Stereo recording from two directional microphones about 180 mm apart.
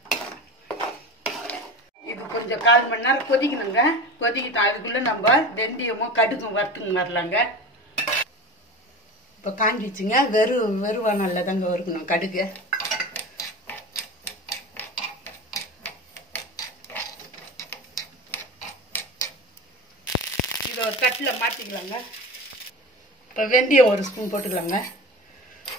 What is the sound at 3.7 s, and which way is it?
Speech, 90° left.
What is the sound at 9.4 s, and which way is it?
Speech, 45° left (ahead or behind).